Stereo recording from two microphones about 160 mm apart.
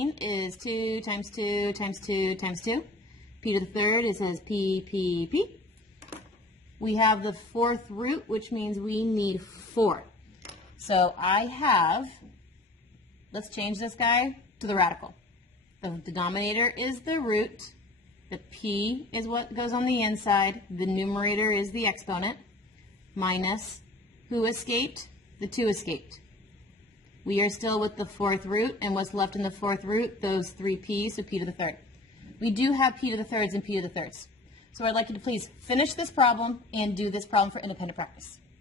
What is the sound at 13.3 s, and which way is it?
Speech, 35° left (ahead or behind).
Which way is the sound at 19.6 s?
30° left (ahead or behind).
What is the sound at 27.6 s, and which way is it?
Speech, 20° left (ahead or behind).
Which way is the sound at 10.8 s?
35° left (ahead or behind).